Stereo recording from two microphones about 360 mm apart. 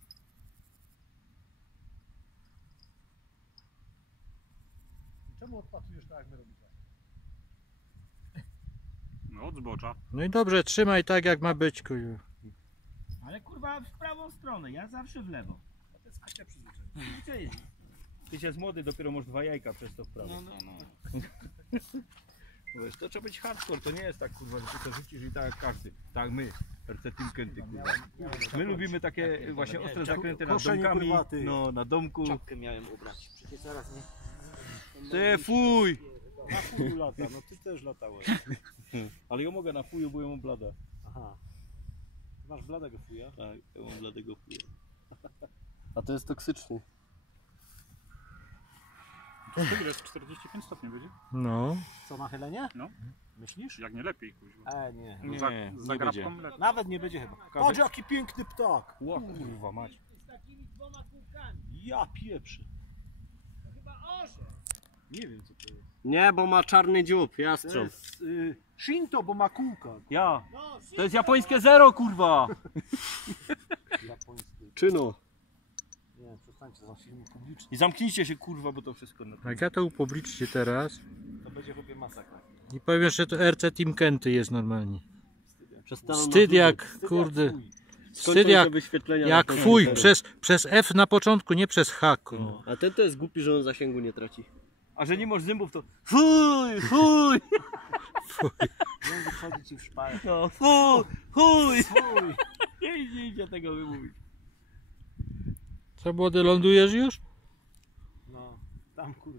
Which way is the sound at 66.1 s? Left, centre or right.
Left.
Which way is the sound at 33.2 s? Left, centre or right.
Centre.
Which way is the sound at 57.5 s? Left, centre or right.
Left.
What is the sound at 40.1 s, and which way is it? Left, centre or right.
Speech, left.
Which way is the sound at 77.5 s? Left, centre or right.
Left.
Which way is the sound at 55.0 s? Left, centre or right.
Left.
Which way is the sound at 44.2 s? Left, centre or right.
Left.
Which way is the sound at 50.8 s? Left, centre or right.
Centre.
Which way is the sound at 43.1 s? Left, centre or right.
Left.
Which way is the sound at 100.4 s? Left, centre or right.
Left.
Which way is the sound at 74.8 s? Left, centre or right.
Centre.